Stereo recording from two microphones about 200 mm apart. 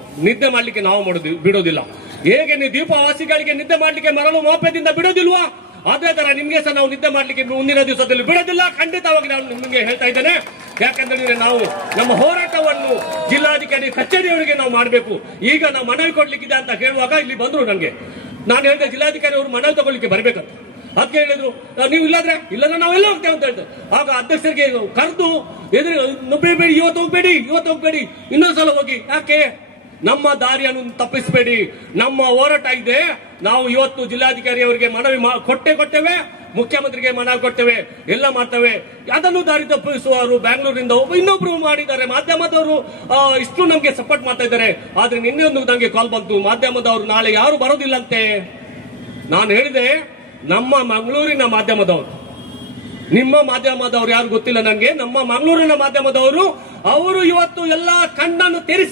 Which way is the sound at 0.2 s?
55° right (ahead or behind).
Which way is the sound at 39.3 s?
55° right (ahead or behind).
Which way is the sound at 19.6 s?
55° right (ahead or behind).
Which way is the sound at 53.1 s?
55° right (ahead or behind).